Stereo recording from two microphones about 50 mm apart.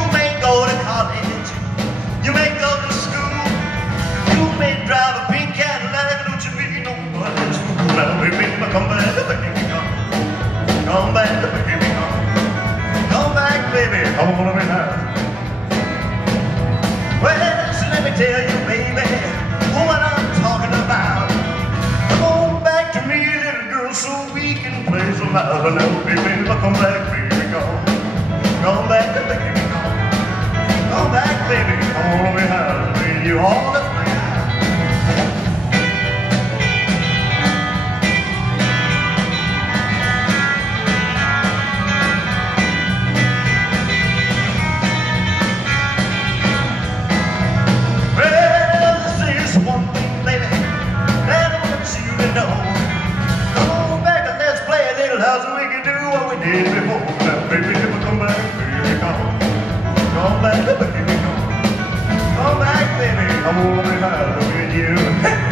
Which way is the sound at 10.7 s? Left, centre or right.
Centre.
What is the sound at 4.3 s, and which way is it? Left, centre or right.
Music, centre.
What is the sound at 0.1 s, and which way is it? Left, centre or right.
Music, centre.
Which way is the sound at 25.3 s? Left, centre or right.
Centre.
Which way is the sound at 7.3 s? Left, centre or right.
Right.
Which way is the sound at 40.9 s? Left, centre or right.
Centre.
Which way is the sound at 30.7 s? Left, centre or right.
Centre.